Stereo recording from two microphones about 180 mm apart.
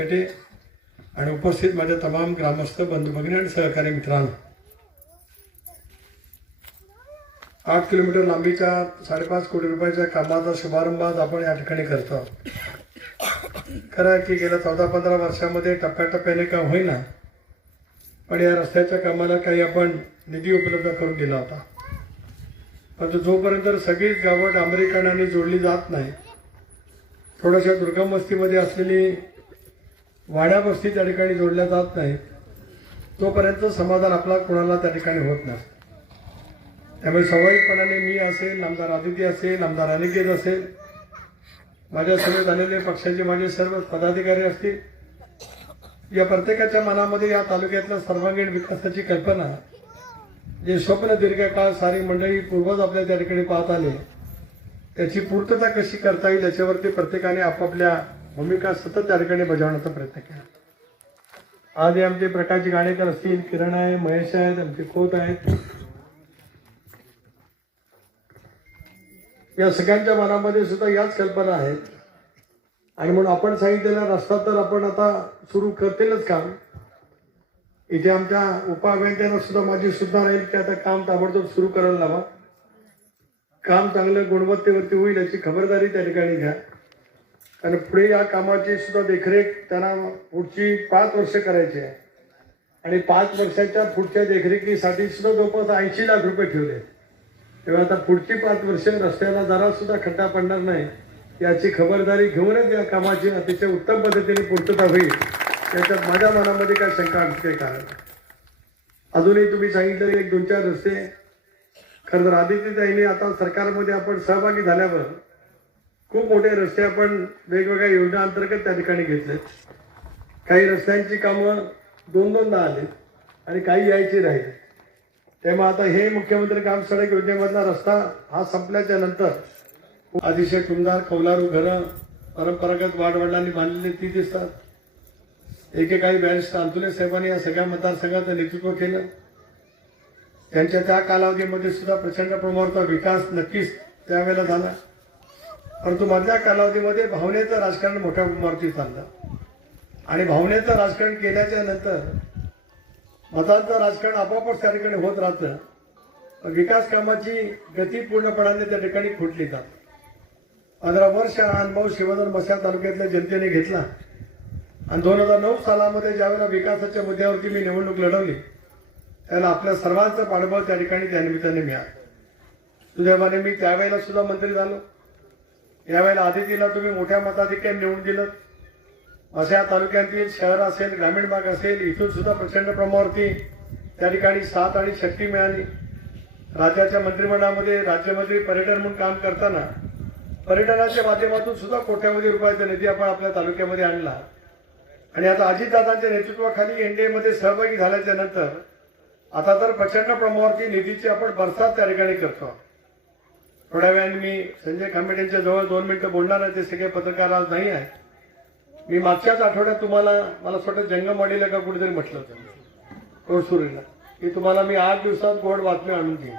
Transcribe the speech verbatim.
आणि उपस्थित माझ्या तमाम ग्रामस्थ बंधू भगिनी आणि सहकारी मित्रांनो, आठ किलोमीटर लांबीच्या साडेपाच कोटी रुपयाच्या कामाचा शुभारंभ आज आपण या ठिकाणी करतो. खरं आहे की गेल्या चौदा पंधरा वर्षामध्ये टप्प्याटप्प्याने काम होईना, पण या रस्त्याच्या कामाला काही आपण निधी उपलब्ध करून दिला होता. परंतु जोपर्यंत सगळीच गावं डांबरीकरणाने जोडली जात नाही, थोड्याशा दुर्गम वस्तीमध्ये असलेली वाड्या वस्ती त्या ठिकाणी जोडल्या जात नाहीत, तोपर्यंत समाधान आपला कोणाला त्या ठिकाणी होत नाही. त्यामुळे स्वाभाविकपणाने मी असेल, आमदार आदिती असेल, आमदार अनिकेत असेल, माझ्या समेत आलेले पक्षाचे माझे सर्व पदाधिकारी असतील, या प्रत्येकाच्या मनामध्ये या तालुक्यातल्या सर्वांगीण विकासाची कल्पना, जे स्वप्न दीर्घकाळ सारी मंडळी पूर्वज आपल्या त्या ठिकाणी पाहत आले, त्याची पूर्तता कशी करता येईल याच्यावरती प्रत्येकाने आपापल्या भूमिका सतत त्या ठिकाणी बजावण्याचा प्रयत्न केला. आज हे आमचे प्रकाश गाणेकर असतील, किरण आहे, महेश आहेत, आमचे खोत आहेत, या सगळ्यांच्या मनामध्ये सुद्धा याच कल्पना आहेत. आणि म्हणून आपण सांगितलेला रस्ता तर आपण आता सुरू करतीलच काम. इथे आमच्या उपअभियंत्यांना सुद्धा माझी सुद्धा राहील की आता काम ताबडतोब सुरू करायला लावा. काम चांगलं गुणवत्तेवरती होईल याची खबरदारी त्या ठिकाणी घ्या. आणि पुढे या कामाची सुद्धा देखरेख त्यांना पुढची पाच वर्ष करायची आहे. आणि पाच वर्षाच्या पुढच्या देखरेखीसाठी सुद्धा जवळपास ऐंशी लाख रुपये ठेवले. तेव्हा आता पुढची पाच वर्ष रस्त्याला जरा सुद्धा खड्डा पडणार नाही याची खबरदारी घेऊनच या कामाची अतिशय उत्तम पद्धतीने पूर्तता होईल याच्यात माझ्या मनामध्ये काय शंका आणखी कारण. अजूनही तुम्ही सांगितलेले एक दोन चार रस्ते खरं तर आदित्यताईंनी आता सरकारमध्ये आपण सहभागी झाल्यावर खूप मोठे रस्ते आपण वेगवेगळ्या योजना अंतर्गत त्या ठिकाणी घेतले. काही रस्त्यांची कामं दोन दोनदा आली आणि काही यायची राहिली. तेव्हा आता हे मुख्यमंत्री ग्राम सडक योजनेमधला रस्ता हा संपल्याच्या नंतर अतिशय टुमदार कौलारू घरं परंपरागत वाडवडिलांनी बांधलेली ती दिसतात. एकेकाळी बॅरिस्टर अंतुले साहेबांनी या सगळ्या मतदारसंघाचं नेतृत्व केलं. त्यांच्या त्या कालावधीमध्ये सुद्धा प्रचंड प्रमाणाचा विकास नक्कीच त्यावेळेला झाला. परंतु मधल्या कालावधीमध्ये भावनेचं राजकारण मोठ्या प्रमाणावरती चाललं आणि भावनेचं राजकारण केल्याच्या नंतर मतांचं राजकारण आपोआपच त्या ठिकाणी होत राहतं. विकास कामाची गती पूर्णपणाने त्या ठिकाणी खुंटली जाते. पंधरा वर्ष हा अनुभव शिवधर मशाल तालुक्यातल्या जनतेने घेतला आणि दोन हजार नऊ सालामध्ये ज्यावेळेला विकासाच्या मुद्द्यावरती मी निवडणूक लढवली त्याला आपल्या सर्वांचं पाठबळ त्या ठिकाणी त्यानिमित्ताने मिळालं. सुदैवाने मी त्यावेळेला सुद्धा मंत्री झालो. यावेळेला आदितीला तुम्ही मोठ्या मताधिक्याने निवडून दिलं. अशा या तालुक्यातील शहर असेल, ग्रामीण भाग असेल, इथून सुद्धा प्रचंड प्रमाणावरती त्या ठिकाणी साथ आणि शक्ती मिळाली. राज्याच्या मंत्रिमंडळामध्ये राज्यमंत्री पर्यटन म्हणून काम करताना पर्यटनाच्या माध्यमातून सुद्धा कोट्यावधी रुपयाचा निधी आपण आपल्या तालुक्यामध्ये आणला. आणि आता अजितदादांच्या नेतृत्वाखाली एनडीएमध्ये सहभागी झाल्याच्या नंतर आता तर प्रचंड प्रमाणावरती निधीची आपण बरसात त्या ठिकाणी करतो. थोड्या वेळाने मी संजय खांबेटेंच्या जवळ दोन मिनिटं बोलणार आहे. ते सगळे पत्रकार आज नाही आहे. मी मागच्याच आठवड्यात तुम्हाला मला स्वतः जंगमवाडीला का कुठेतरी म्हटलं होतं कोळसुरीला की तुम्हाला मी आठ दिवसात गोड बातमी आणून देईन.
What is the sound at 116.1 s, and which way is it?
A man's voice, 70° right (ahead or behind).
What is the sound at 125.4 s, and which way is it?
Speech, 45° right (ahead or behind).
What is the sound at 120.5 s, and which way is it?
A man's voice, 70° right (ahead or behind).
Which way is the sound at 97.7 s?
75° right (ahead or behind).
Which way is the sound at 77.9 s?
35° right (ahead or behind).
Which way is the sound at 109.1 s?
70° right (ahead or behind).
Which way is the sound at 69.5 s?
30° right (ahead or behind).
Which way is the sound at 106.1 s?
75° right (ahead or behind).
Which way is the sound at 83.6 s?
70° right (ahead or behind).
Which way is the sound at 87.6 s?
65° right (ahead or behind).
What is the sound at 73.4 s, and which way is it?
Speech, 20° right (ahead or behind).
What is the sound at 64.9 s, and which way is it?
Speech, 65° right (ahead or behind).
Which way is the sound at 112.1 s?
70° right (ahead or behind).